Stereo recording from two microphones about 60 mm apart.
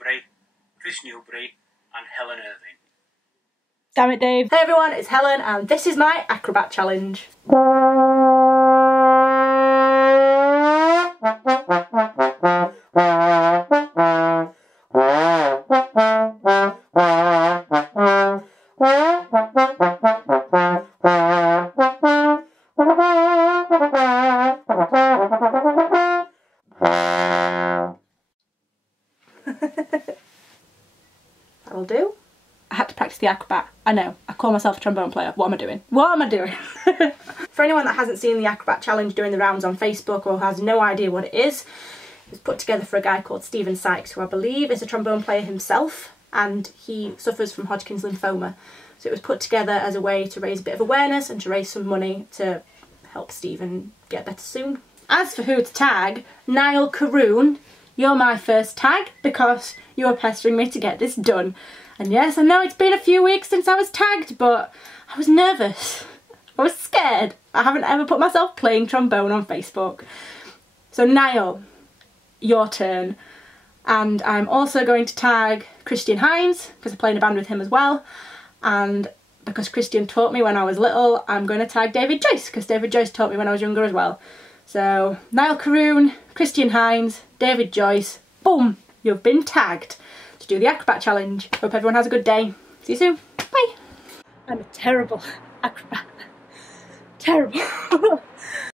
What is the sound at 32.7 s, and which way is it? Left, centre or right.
Speech, centre.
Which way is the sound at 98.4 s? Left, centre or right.
Centre.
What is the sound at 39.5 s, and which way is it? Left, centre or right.
Speech, centre.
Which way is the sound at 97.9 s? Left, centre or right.
Right.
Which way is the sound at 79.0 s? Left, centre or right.
Centre.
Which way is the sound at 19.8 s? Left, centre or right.
Centre.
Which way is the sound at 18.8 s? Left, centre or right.
Centre.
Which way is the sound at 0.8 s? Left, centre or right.
Centre.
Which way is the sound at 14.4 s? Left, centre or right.
Centre.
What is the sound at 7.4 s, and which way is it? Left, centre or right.
Brass instrument, centre.